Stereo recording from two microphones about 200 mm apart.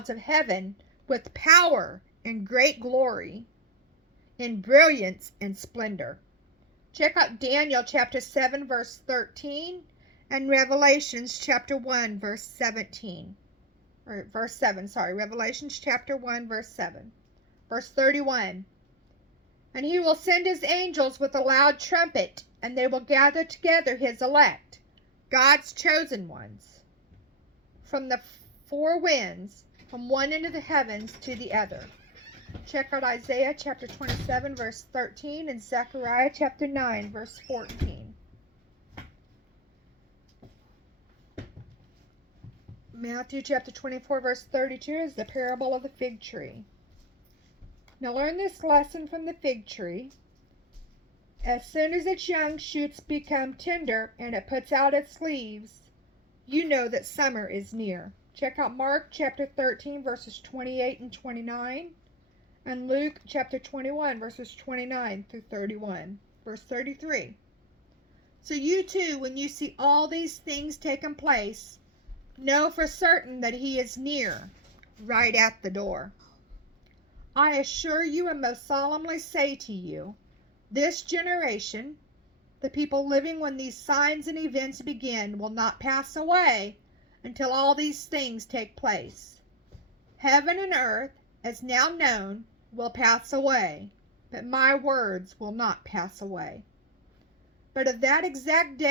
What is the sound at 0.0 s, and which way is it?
A woman's voice, 20° right (ahead or behind).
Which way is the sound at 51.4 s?
20° right (ahead or behind).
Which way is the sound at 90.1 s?
20° right (ahead or behind).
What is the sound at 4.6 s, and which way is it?
A woman's voice, 20° right (ahead or behind).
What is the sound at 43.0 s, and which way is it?
Speech, 20° right (ahead or behind).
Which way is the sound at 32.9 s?
20° right (ahead or behind).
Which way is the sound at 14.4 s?
20° right (ahead or behind).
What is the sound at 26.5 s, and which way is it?
Speech, 15° right (ahead or behind).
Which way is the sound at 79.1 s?
20° right (ahead or behind).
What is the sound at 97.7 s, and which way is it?
A woman's voice, 20° right (ahead or behind).